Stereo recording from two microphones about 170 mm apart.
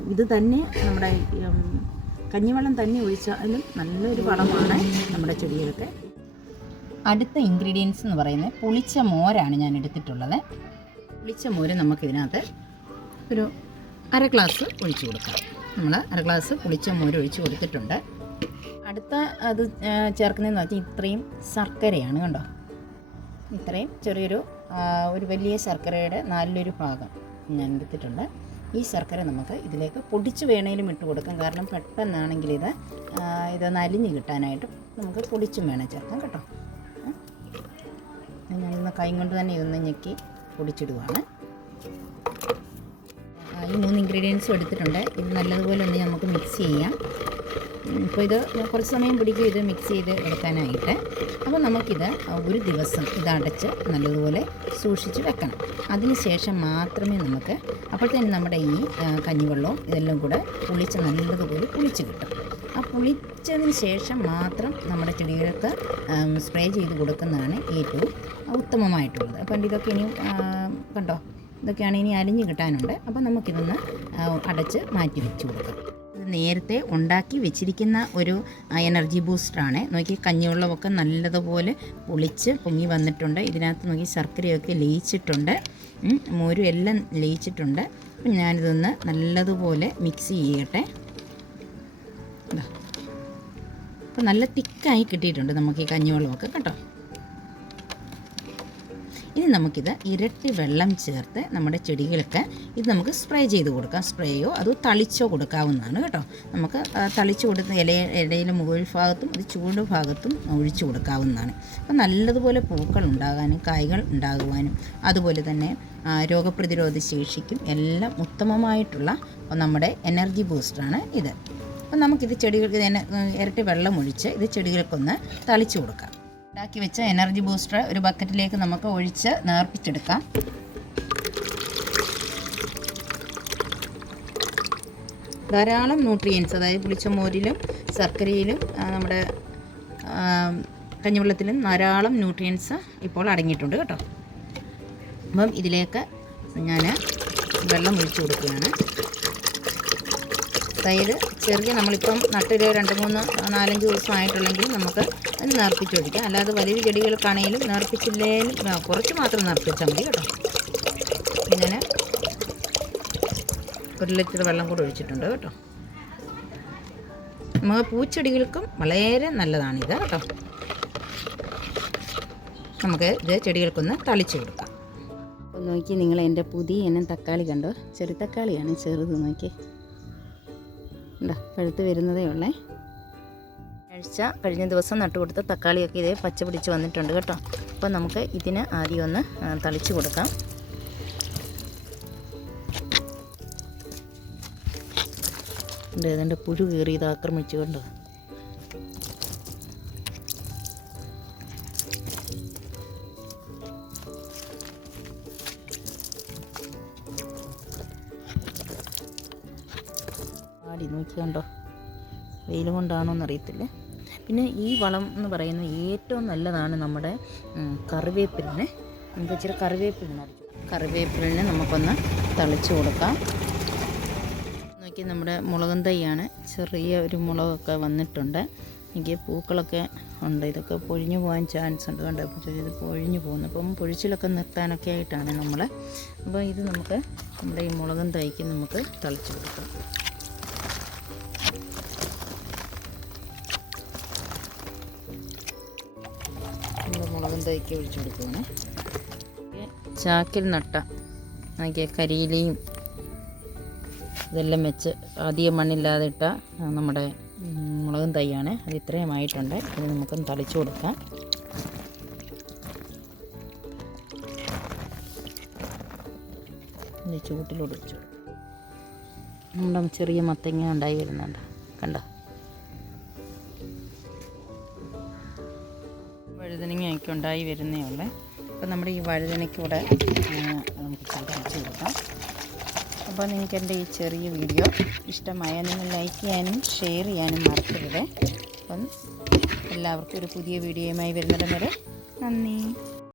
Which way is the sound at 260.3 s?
35° right (ahead or behind).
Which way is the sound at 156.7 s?
10° right (ahead or behind).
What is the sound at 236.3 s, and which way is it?
Speech, 65° left (ahead or behind).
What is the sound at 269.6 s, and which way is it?
Speech, 25° right (ahead or behind).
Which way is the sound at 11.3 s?
20° left (ahead or behind).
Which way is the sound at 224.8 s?
70° left (ahead or behind).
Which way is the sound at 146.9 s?
10° right (ahead or behind).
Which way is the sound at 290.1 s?
75° right (ahead or behind).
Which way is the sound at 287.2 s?
65° right (ahead or behind).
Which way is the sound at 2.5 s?
15° right (ahead or behind).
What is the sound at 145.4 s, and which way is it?
A woman's voice, centre (ahead or behind).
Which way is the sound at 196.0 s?
35° left (ahead or behind).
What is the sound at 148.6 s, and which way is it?
Water, 15° right (ahead or behind).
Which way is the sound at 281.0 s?
20° right (ahead or behind).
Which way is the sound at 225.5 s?
60° left (ahead or behind).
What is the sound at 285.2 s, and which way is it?
Speech, 20° right (ahead or behind).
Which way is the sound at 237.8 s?
65° left (ahead or behind).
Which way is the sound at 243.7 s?
15° right (ahead or behind).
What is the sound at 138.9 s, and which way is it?
A woman's voice, centre (ahead or behind).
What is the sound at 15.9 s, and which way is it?
Speech, 25° left (ahead or behind).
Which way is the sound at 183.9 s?
15° left (ahead or behind).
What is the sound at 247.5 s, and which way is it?
Speech, 45° left (ahead or behind).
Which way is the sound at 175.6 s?
30° left (ahead or behind).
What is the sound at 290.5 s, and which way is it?
Speech, 25° right (ahead or behind).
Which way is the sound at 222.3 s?
20° left (ahead or behind).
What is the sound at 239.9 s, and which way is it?
Music, 25° left (ahead or behind).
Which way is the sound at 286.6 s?
30° right (ahead or behind).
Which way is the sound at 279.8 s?
65° right (ahead or behind).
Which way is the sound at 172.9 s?
10° left (ahead or behind).